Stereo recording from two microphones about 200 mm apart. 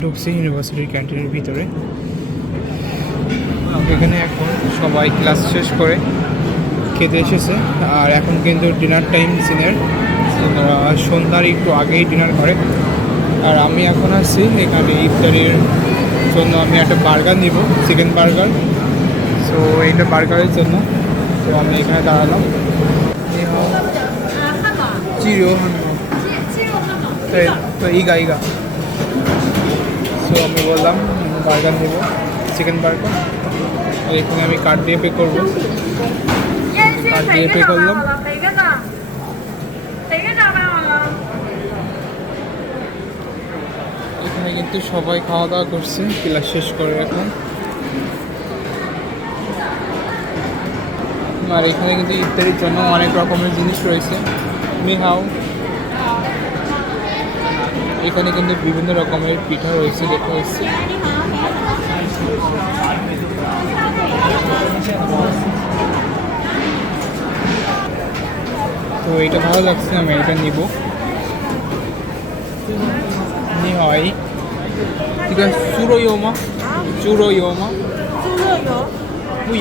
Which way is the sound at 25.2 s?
60° right (ahead or behind).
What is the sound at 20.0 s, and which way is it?
Speech, 15° right (ahead or behind).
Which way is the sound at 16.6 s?
30° right (ahead or behind).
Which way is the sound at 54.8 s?
25° right (ahead or behind).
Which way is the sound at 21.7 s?
25° right (ahead or behind).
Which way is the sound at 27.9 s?
60° right (ahead or behind).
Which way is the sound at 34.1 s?
30° right (ahead or behind).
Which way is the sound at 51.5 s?
20° right (ahead or behind).